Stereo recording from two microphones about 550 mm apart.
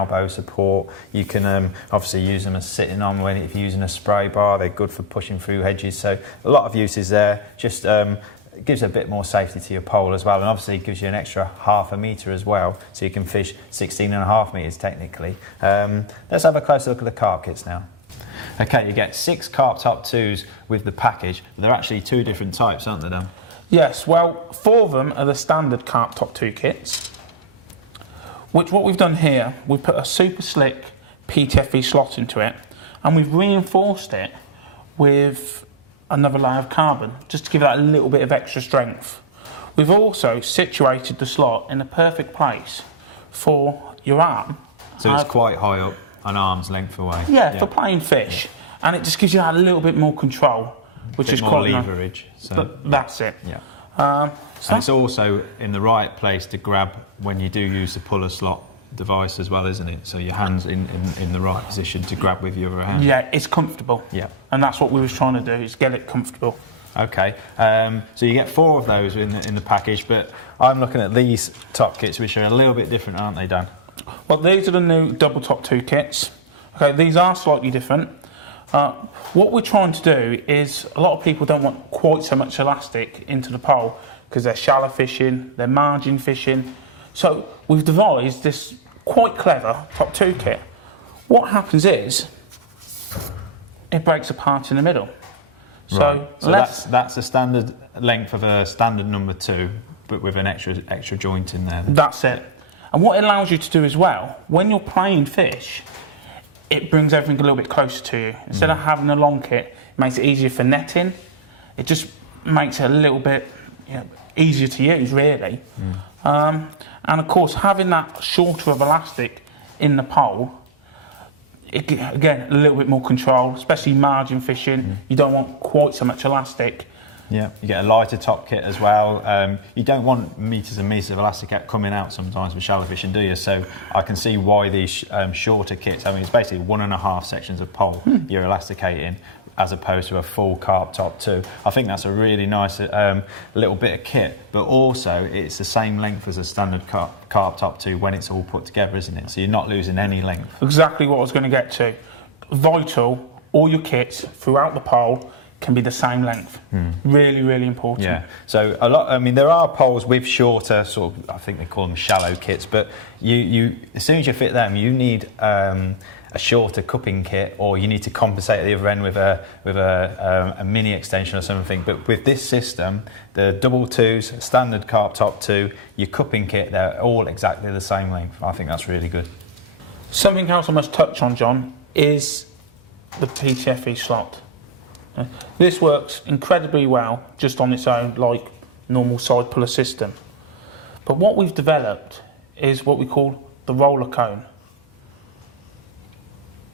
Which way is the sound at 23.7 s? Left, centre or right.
Right.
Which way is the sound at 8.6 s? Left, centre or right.
Left.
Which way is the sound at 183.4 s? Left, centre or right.
Right.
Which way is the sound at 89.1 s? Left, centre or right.
Right.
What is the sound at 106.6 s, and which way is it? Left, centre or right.
A man's voice, right.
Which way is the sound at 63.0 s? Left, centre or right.
Right.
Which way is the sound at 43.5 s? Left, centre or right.
Right.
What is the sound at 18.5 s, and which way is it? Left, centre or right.
Speech, left.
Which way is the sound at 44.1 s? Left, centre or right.
Right.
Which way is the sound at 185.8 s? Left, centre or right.
Right.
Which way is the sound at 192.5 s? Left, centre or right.
Right.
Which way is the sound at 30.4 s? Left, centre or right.
Right.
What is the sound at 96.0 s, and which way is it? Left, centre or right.
Speech, right.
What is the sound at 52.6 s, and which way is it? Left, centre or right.
Speech, right.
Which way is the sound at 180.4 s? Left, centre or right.
Right.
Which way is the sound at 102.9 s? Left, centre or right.
Right.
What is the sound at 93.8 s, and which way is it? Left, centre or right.
A man's voice, right.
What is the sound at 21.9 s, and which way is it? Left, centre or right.
Speech, left.